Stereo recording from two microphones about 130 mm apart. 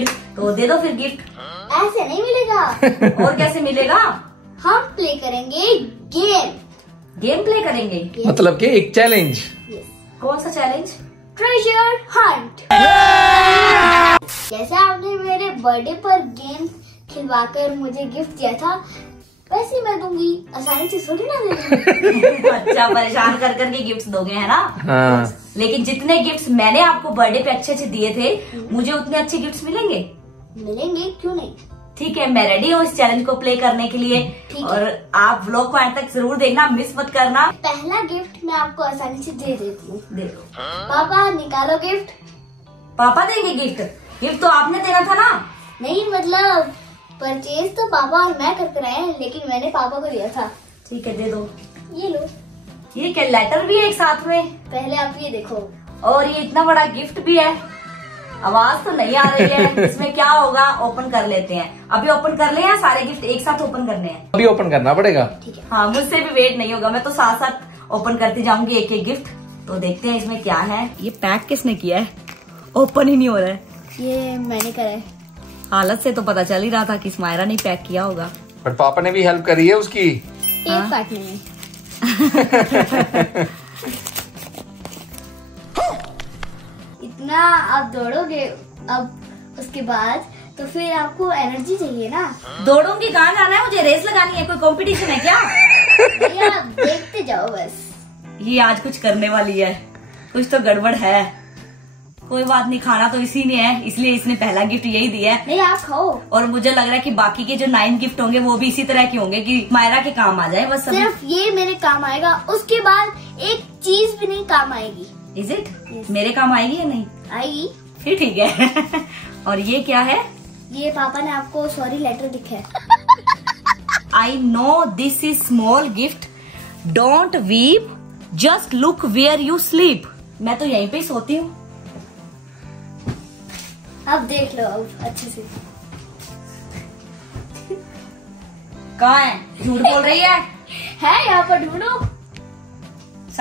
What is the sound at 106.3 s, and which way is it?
A woman's voice, 60° right (ahead or behind).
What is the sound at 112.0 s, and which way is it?
A child's voice, 5° left (ahead or behind).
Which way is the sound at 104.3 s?
70° right (ahead or behind).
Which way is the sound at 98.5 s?
60° right (ahead or behind).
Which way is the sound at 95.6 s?
10° right (ahead or behind).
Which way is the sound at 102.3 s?
70° right (ahead or behind).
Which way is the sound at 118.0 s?
70° right (ahead or behind).